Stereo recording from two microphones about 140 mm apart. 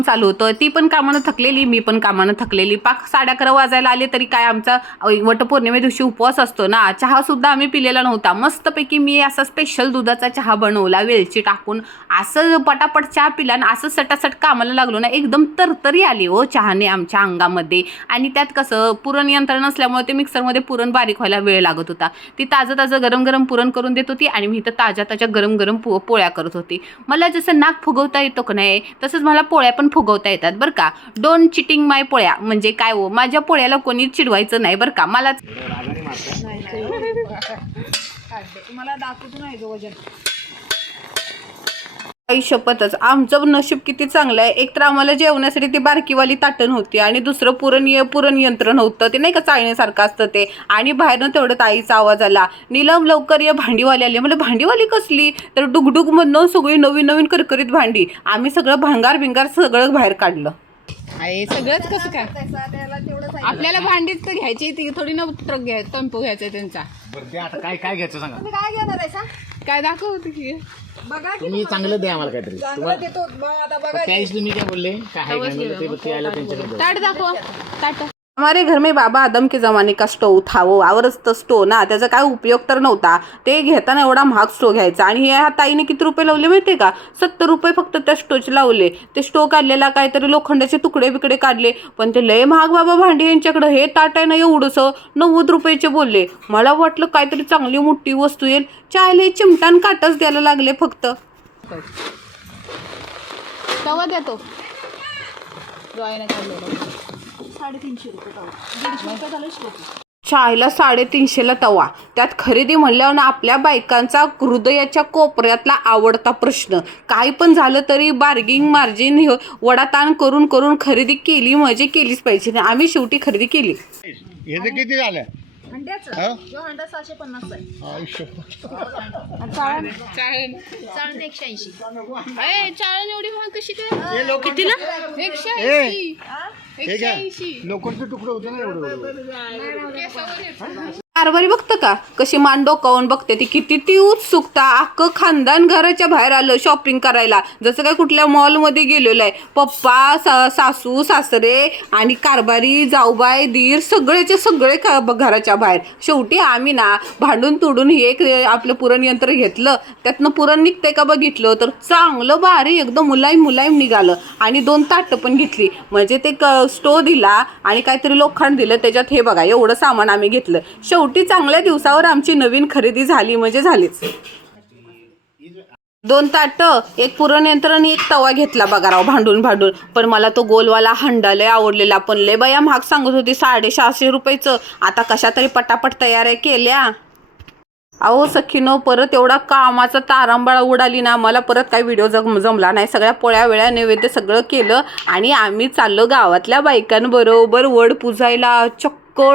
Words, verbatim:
चालू होतं. ती पण कामानं थकलेली, मी पण कामानं थकलेली. पाक साडे अकरा वाजायला आले तरी काय आमचा वटपौर्णिमे दिवशी उपवास असतो ना. चहा सुद्धा आम्ही पिलेला नव्हता. मस्तपैकी मी असा स्पेशल दुधाचा चहा बनवला वेलची टाकून. असं पटापट चहा पिला आणि असं सटासट कामाला लागलो ना, एकदम तरतरी आली हो चहाने आमच्या अंगामध्ये. आणि त्यात कसं पुरण यंत्रण नसल्यामुळे ते मिक्सरमध्ये पुरण बारीक व्हायला वेळ लागत होता. ती ताजं ताजं गरम गरम पुरण करून देत होती आणि मी इथं ताज्या ताज्या गरम गरम पो पोळ्या करत होती. मला जसं नाक फुगवता येतो का नाही तसंच मला पोळ्या पण फुगवता येतात बरं का. डोंट चिटिंग माय पोळ्या म्हणजे काय हो, माझ्या पोळ्याला कोणी चिडवायचं नाही बरं का. मला तुम्हाला दाखवतो नाही वजन. आई शपथच आमचं नशीब किती चांगलं आहे. एक तर आम्हाला जेवण्यासाठी ती बारकीवाली ताटण होती आणि दुसरं पुरण पुरण यंत्र नव्हतं, ते नाही का चाळण्यासारखं असतं ते. आणि बाहेरनं तेवढं ताईचा आवाज आला, नीलम लवकर या भांडीवाली आली. म्हणजे भांडीवाली कसली, तर डुगडुगमधनं सगळी नवीन नवीन करकरीत भांडी. आम्ही सगळं भांगार भिंगार सगळं बाहेर काढलं. आहे सगळंच कसं काय, आपल्याला भांडीच तर घ्यायची ती थोडी न ट्रक घ्यायचं टेम्पो घ्यायचा त्यांचा. काय काय घ्यायचं सांगा, काय घेणार आहे काय दाखवतो की बघा तुम्ही चांगलं द्या आम्हाला काहीतरी. त्यावेळेस तुम्ही काय बोलले काय ताट दाखव ताट. हमारे घर में बाबा आदम के ज़माने का स्टोव था, वो आवरच स्टोव ना, त्याचा काय उपयोग तर नव्हता. ते घेताना एवढा महाग स्टोव घ्यायचा. आणि ह्या ताईने किती रुपये लावले माहिती आहे का, सत्तर रुपये फक्त त्या स्टोवचे लावले. ते स्टोव काढलेला काहीतरी लोखंडाचे तुकडे बिकडे काढले, पण ते लय महाग बाबा भांडी यांच्याकडं. हे ताट आहे ना एवढंसं नव्वद रुपयाचे बोलले. मला वाटलं काहीतरी चांगली मोठी वस्तू येईल. चायले चिमटान काटच द्यायला लागले फक्त. तवा देतो साडेतीनशे रुपये तवा, दीडशे रुपये झालं स्टोव. चायला साडेतीनशेला तवा, त्यात खरेदी म्हणल्यावर ना आपल्या बायकांचा हृदयाच्या कोपऱ्यातला आवडता प्रश्न. काही पण झालं तरी बार्गिंग मार्जिन वडाताण करून करून खरेदी केली म्हणजे केलीच पाहिजे. आम्ही शेवटी खरेदी केली. किती झालं हंड्याचं? हंडा सहाशे पन्नास आहे. चाळण एकशे ऐंशी. चाळण एवढी महाग कशी काय, कितीला? एकशे ऐंशी. एकशे ऐंशी लोखंडचं तुकडं होतं ना एवढं. कारभारी बघतं का कशी मान डोकावून बघते ती, किती ती उत्सुकता. अख्खं खानदान घराच्या बाहेर आलं शॉपिंग करायला, जसं काय कुठल्या मॉलमध्ये गेलेलं आहे. पप्पा सा सासू सासरे आणि कारभारी जाऊबाई दीर सगळेचे सगळे घराच्या बाहेर. शेवटी आम्ही ना भांडून तुडून हे एक आपलं पुरण यंत्र घेतलं. त्यातनं पुरण निघतंय का बघितलं तर चांगलं भारी एकदम मुलायम मुलायम निघालं. आणि दोन ताटं पण घेतली. म्हणजे ते स्टोव दिला आणि काहीतरी लोखंड दिलं त्याच्यात. हे बघा एवढं सामान आम्ही घेतलं. शेवटी चांगल्या दिवसावर आमची नवीन खरेदी झाली म्हणजे झालीच. दोन ताटं, एक पुरण यंत्र आणि एक तवा घेतला बघा राव भांडून भांडून. पण मला तो गोलवाला हंडा लय आवडलेला, पण लय बाया महाग सांगत होती साडेसहाशे रुपयाचं. आता कशा तरी पटापट तयाऱ्या केल्या. अहो सखीनो परत एवढा कामाचा तारांबळा उडाली ना, मला परत काही व्हिडिओ जम जमला नाही. सगळ्या पोळ्या वेळ्या नैवेद्य सगळं केलं आणि आम्ही चाललो गावातल्या बायकांबरोबर वड पुजायला. चक्क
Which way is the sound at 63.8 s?
50° left (ahead or behind).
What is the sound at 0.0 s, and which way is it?
A woman's voice, 15° right (ahead or behind).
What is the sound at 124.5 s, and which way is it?
Speech, 90° right.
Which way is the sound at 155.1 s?
30° right (ahead or behind).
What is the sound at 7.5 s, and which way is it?
A woman's voice, 5° right (ahead or behind).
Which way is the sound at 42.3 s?
15° right (ahead or behind).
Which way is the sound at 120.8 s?
35° left (ahead or behind).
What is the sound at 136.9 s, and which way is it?
A woman's voice, 80° right.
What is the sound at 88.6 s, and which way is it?
Speech, 10° right (ahead or behind).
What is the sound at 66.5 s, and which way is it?
Speech, 60° left (ahead or behind).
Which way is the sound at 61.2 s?
60° left (ahead or behind).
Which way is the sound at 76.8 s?
55° left (ahead or behind).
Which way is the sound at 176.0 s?
20° right (ahead or behind).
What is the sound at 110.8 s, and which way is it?
A woman's voice, 30° right (ahead or behind).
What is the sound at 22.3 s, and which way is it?
Speech, 10° right (ahead or behind).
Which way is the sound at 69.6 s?
50° left (ahead or behind).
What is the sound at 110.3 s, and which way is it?
Speech, 30° right (ahead or behind).